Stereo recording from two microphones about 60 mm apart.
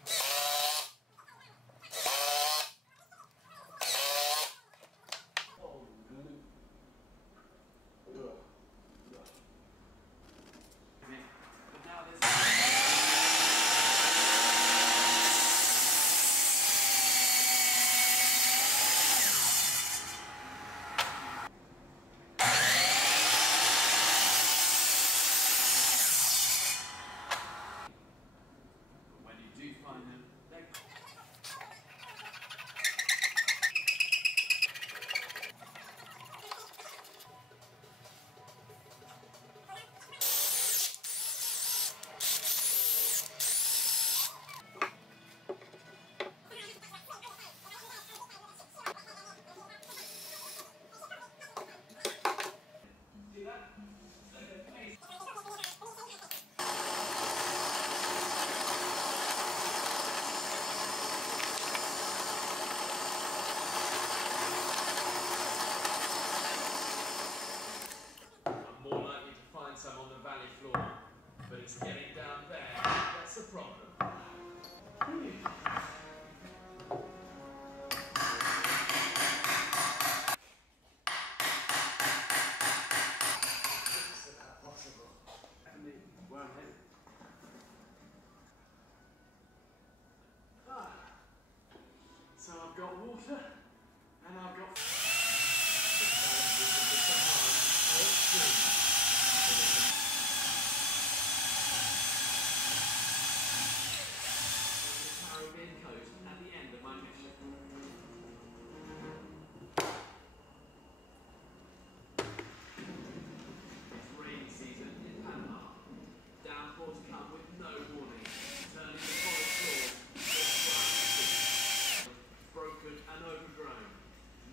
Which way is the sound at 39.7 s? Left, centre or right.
Centre.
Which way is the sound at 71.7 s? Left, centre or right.
Centre.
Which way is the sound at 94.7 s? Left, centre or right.
Centre.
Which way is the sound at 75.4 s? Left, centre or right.
Centre.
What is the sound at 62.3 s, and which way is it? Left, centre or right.
Engine, centre.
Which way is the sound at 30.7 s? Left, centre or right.
Centre.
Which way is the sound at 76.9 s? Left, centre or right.
Left.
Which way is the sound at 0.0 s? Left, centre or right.
Centre.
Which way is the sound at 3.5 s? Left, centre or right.
Centre.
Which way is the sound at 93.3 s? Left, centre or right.
Left.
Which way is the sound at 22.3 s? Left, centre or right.
Centre.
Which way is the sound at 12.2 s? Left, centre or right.
Centre.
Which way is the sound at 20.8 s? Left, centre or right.
Centre.